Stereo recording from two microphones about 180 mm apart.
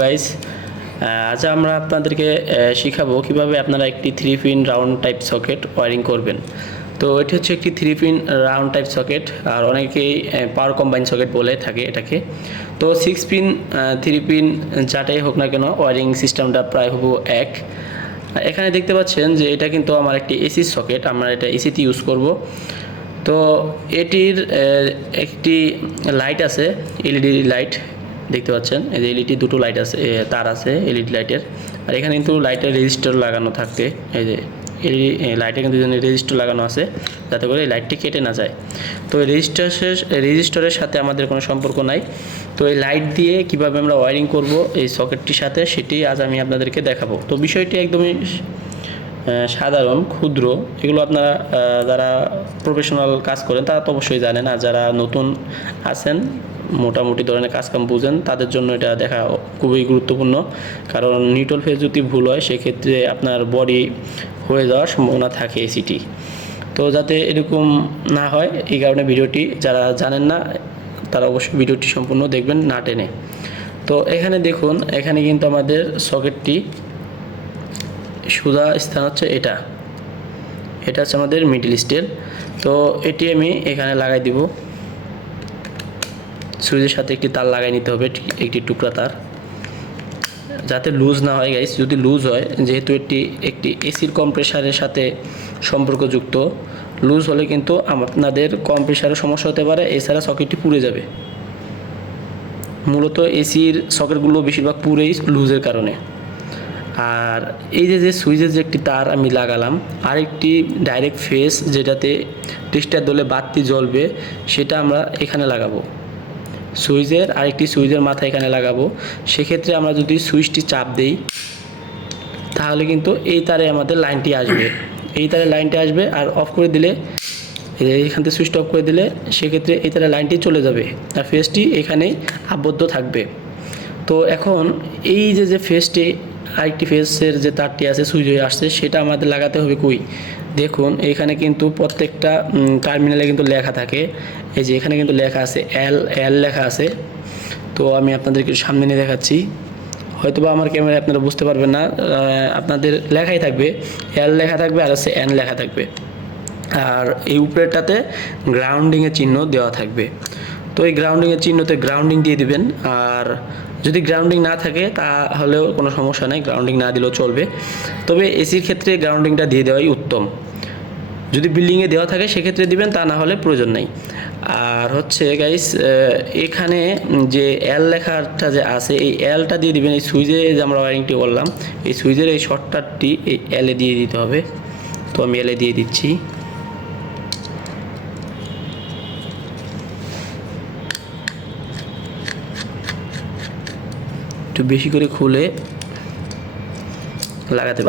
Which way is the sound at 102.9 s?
60° right (ahead or behind).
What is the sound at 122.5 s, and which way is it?
Speech, 60° right (ahead or behind).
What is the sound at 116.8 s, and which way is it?
Speech, 60° right (ahead or behind).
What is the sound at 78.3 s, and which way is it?
A man's voice, 55° right (ahead or behind).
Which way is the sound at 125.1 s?
55° right (ahead or behind).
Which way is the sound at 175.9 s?
55° right (ahead or behind).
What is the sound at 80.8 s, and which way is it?
A man's voice, 55° right (ahead or behind).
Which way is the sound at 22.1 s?
55° right (ahead or behind).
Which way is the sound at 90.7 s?
60° right (ahead or behind).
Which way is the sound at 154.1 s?
60° right (ahead or behind).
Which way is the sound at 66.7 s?
45° right (ahead or behind).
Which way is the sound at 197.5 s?
55° right (ahead or behind).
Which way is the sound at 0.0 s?
45° right (ahead or behind).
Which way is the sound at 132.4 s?
55° right (ahead or behind).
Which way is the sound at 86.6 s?
55° right (ahead or behind).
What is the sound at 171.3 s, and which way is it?
Speech, 55° right (ahead or behind).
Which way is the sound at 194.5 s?
55° right (ahead or behind).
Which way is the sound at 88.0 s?
55° right (ahead or behind).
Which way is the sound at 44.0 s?
55° right (ahead or behind).